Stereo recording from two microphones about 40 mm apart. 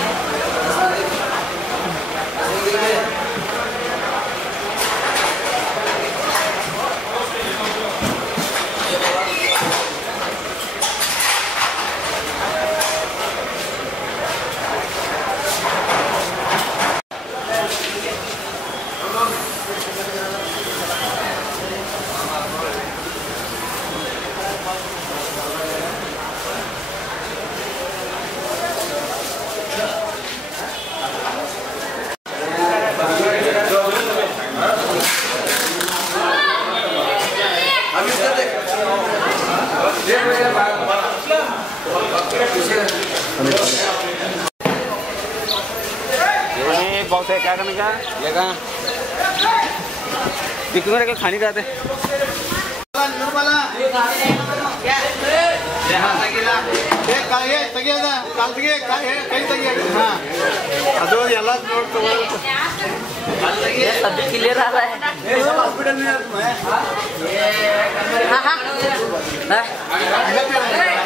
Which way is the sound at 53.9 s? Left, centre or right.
Centre.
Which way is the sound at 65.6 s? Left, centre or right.
Centre.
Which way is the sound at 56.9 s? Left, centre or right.
Left.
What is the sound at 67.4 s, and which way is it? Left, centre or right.
A man's voice, centre.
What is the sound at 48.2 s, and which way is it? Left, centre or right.
Speech, right.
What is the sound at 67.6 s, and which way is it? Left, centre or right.
Speech, centre.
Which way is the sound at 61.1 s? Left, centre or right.
Left.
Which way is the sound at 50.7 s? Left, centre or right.
Left.